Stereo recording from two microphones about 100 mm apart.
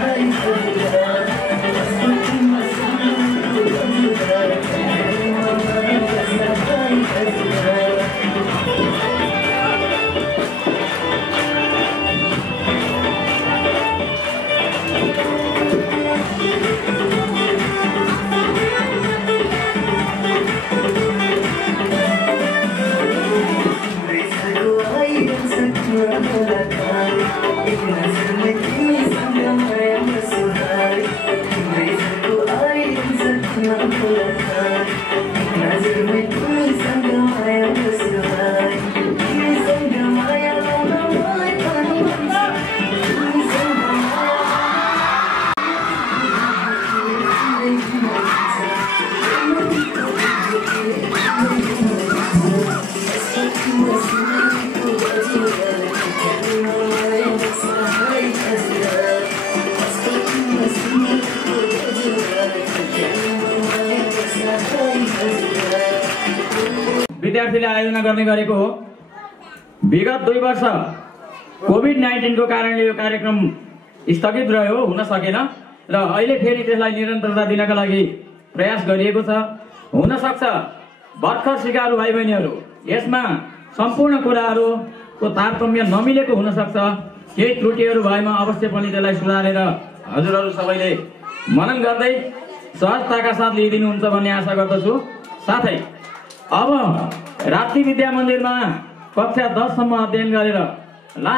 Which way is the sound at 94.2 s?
Centre (ahead or behind).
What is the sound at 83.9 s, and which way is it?
A man's voice, 30° left (ahead or behind).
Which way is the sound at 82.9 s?
5° left (ahead or behind).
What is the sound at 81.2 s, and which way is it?
A man's voice, centre (ahead or behind).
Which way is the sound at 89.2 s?
30° left (ahead or behind).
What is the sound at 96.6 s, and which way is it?
Speech, 10° left (ahead or behind).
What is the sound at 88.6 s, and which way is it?
Speech, 20° left (ahead or behind).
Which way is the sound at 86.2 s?
25° left (ahead or behind).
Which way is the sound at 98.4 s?
25° left (ahead or behind).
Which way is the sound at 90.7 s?
Centre (ahead or behind).